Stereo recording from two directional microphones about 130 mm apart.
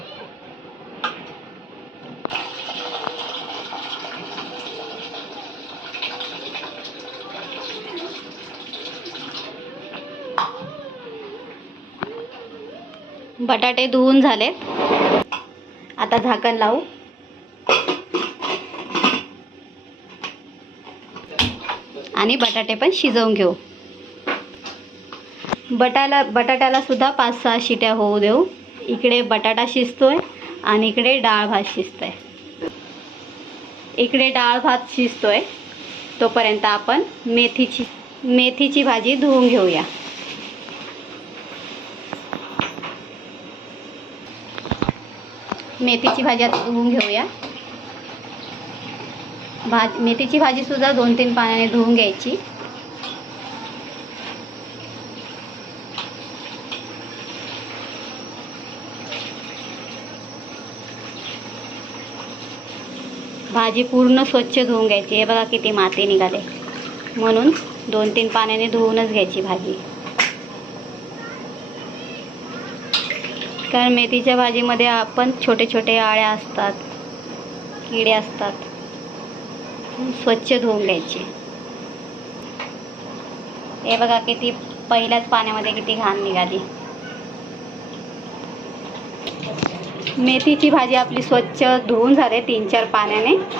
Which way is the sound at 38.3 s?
Centre (ahead or behind).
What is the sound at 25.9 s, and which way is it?
Speech, 15° left (ahead or behind).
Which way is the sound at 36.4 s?
15° left (ahead or behind).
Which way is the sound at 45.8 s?
25° left (ahead or behind).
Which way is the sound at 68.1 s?
10° left (ahead or behind).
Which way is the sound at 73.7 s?
10° left (ahead or behind).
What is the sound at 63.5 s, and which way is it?
A woman's voice, 10° left (ahead or behind).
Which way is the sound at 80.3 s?
10° left (ahead or behind).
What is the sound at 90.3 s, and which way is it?
A woman's voice, centre (ahead or behind).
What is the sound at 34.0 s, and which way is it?
Speech, 15° left (ahead or behind).